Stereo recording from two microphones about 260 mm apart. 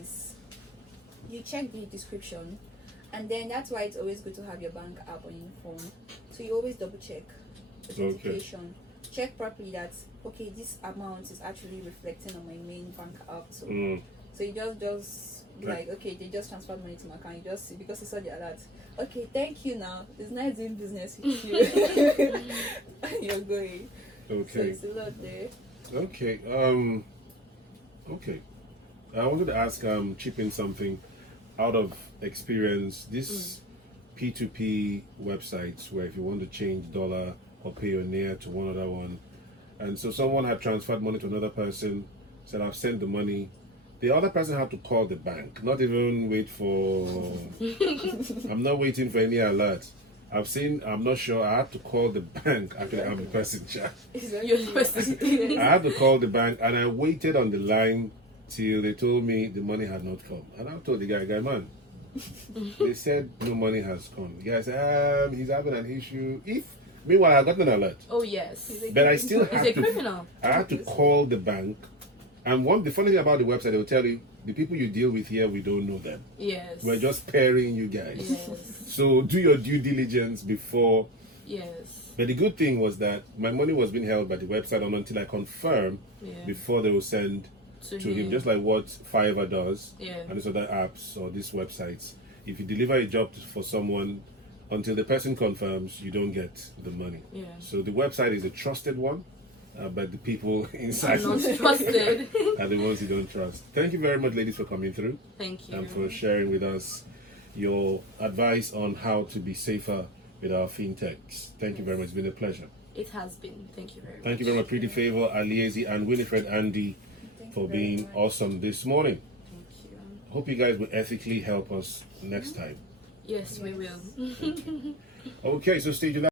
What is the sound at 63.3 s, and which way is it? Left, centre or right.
Speech, right.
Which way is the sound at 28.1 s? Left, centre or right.
Right.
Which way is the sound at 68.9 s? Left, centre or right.
Right.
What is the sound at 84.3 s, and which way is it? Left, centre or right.
Speech, right.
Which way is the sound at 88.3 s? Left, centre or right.
Right.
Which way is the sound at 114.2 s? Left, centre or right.
Right.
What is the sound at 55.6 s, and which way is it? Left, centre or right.
Speech, right.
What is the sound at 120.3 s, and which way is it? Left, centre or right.
Speech, right.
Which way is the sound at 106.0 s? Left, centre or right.
Right.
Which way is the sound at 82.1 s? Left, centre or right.
Right.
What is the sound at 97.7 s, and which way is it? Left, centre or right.
Speech, right.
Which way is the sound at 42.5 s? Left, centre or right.
Right.